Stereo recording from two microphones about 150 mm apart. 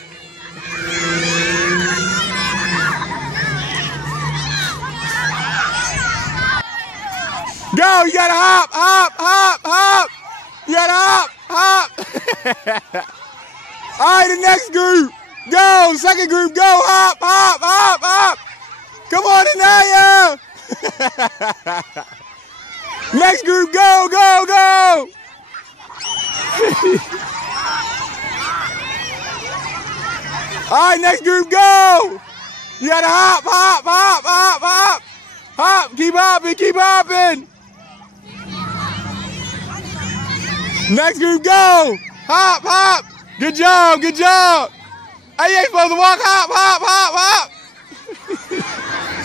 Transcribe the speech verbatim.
Go, you gotta hop, hop, hop, hop. You gotta hop, hop. All right, the next group. Go, second group, go, hop, hop, hop, hop. Come on, Anaya. Next group, go, go, go. All right, next group, go. You gotta hop, hop, hop, hop, hop. Hop, keep hopping, keep hopping. Next group, go. Hop, hop. Good job, good job. Hey, you ain't supposed to walk, hop, hop, hop, hop.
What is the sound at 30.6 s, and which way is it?
A man's voice, 20° left (ahead or behind).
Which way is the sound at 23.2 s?
20° left (ahead or behind).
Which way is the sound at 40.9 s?
20° left (ahead or behind).